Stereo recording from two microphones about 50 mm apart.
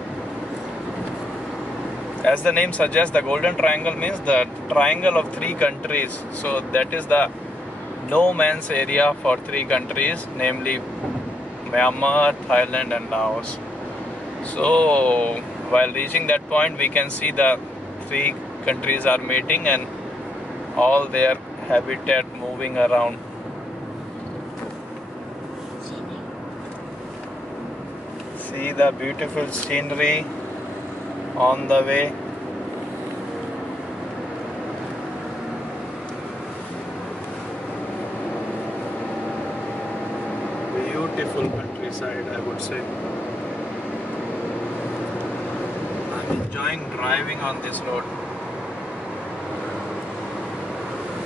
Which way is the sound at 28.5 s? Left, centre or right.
Left.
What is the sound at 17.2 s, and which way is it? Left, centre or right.
Speech, left.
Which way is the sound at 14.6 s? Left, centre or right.
Left.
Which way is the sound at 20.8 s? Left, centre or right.
Left.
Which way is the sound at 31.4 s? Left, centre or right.
Left.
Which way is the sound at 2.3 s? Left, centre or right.
Left.